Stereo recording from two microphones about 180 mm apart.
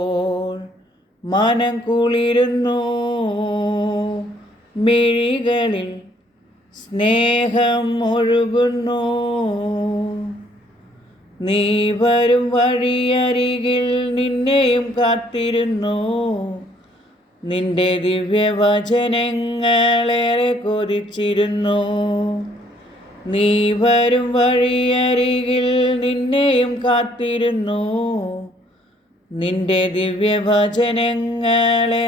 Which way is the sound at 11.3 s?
25° left (ahead or behind).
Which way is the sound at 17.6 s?
30° left (ahead or behind).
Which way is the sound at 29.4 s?
25° left (ahead or behind).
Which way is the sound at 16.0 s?
30° left (ahead or behind).